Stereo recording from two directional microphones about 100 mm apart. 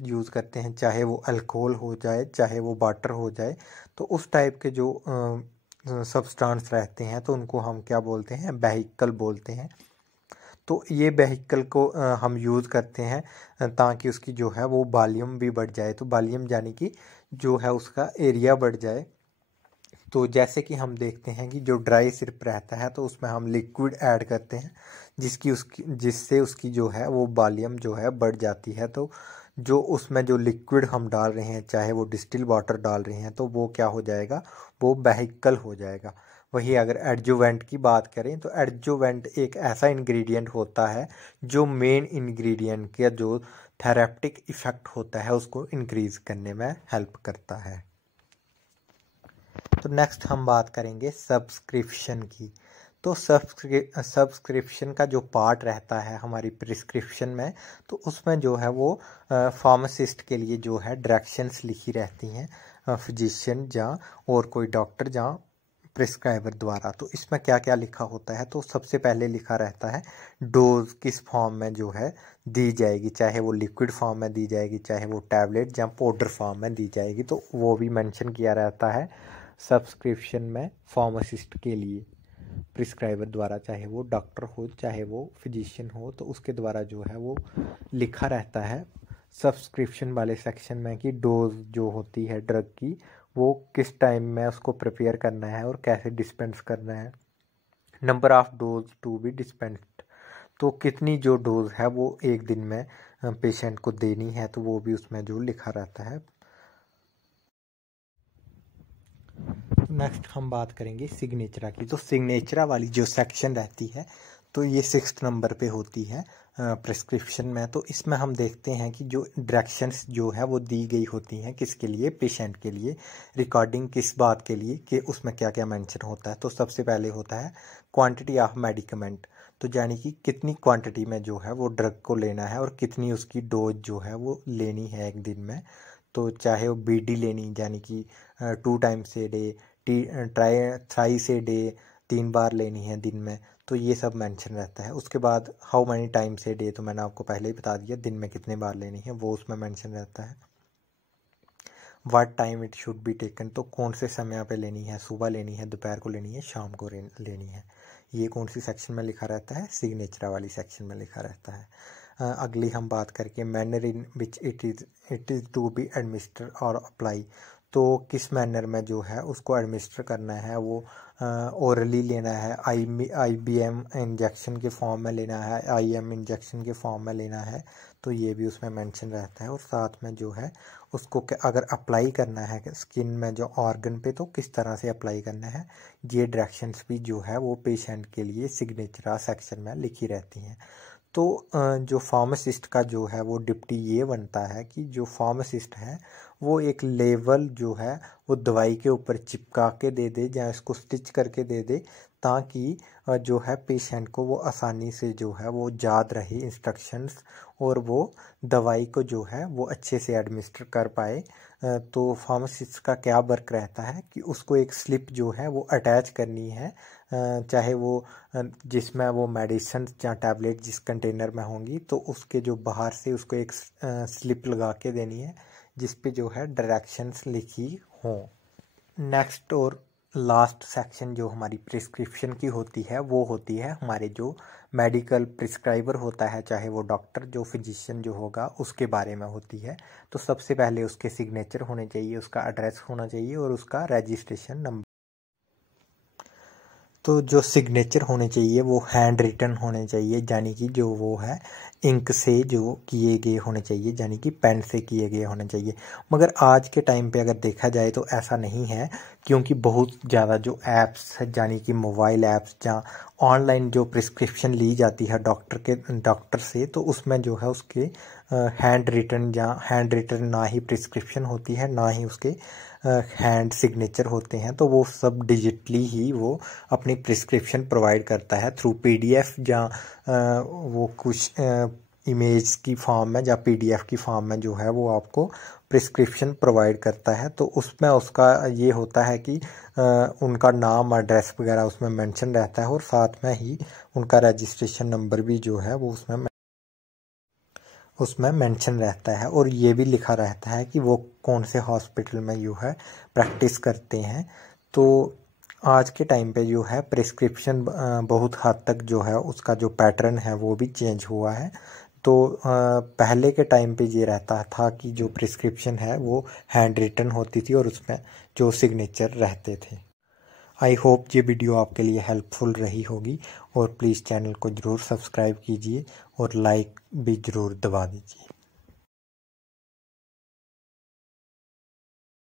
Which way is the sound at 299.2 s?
35° left (ahead or behind).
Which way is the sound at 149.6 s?
30° left (ahead or behind).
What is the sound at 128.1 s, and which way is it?
Speech, 25° left (ahead or behind).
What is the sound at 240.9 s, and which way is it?
Speech, 30° left (ahead or behind).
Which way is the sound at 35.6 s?
Centre (ahead or behind).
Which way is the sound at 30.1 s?
30° left (ahead or behind).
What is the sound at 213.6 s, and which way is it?
Speech, 35° left (ahead or behind).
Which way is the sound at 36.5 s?
15° left (ahead or behind).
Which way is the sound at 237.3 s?
35° left (ahead or behind).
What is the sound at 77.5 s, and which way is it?
Speech, 30° left (ahead or behind).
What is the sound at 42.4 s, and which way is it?
Speech, 25° left (ahead or behind).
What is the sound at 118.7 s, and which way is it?
Speech, 35° left (ahead or behind).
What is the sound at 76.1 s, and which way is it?
Speech, 55° left (ahead or behind).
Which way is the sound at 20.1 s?
50° left (ahead or behind).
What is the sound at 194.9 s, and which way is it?
Speech, 25° left (ahead or behind).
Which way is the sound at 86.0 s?
40° right (ahead or behind).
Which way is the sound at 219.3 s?
30° left (ahead or behind).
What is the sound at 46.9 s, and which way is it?
Speech, 30° left (ahead or behind).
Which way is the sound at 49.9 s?
40° left (ahead or behind).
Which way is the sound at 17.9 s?
35° left (ahead or behind).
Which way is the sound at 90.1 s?
10° right (ahead or behind).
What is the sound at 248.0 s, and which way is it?
Speech, 40° left (ahead or behind).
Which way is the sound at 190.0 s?
25° left (ahead or behind).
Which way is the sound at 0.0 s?
30° left (ahead or behind).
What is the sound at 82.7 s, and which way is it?
Speech, 5° right (ahead or behind).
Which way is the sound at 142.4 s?
30° left (ahead or behind).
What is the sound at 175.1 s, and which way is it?
Speech, 35° left (ahead or behind).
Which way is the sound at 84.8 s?
10° right (ahead or behind).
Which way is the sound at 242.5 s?
30° left (ahead or behind).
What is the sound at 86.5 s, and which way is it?
Speech, 25° right (ahead or behind).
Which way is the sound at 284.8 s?
35° left (ahead or behind).